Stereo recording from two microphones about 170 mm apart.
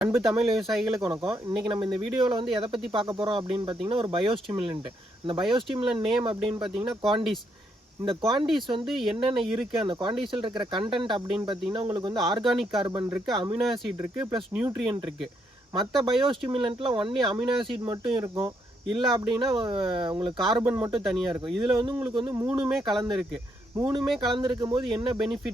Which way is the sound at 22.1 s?
25° right (ahead or behind).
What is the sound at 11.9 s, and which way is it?
Speech, 15° right (ahead or behind).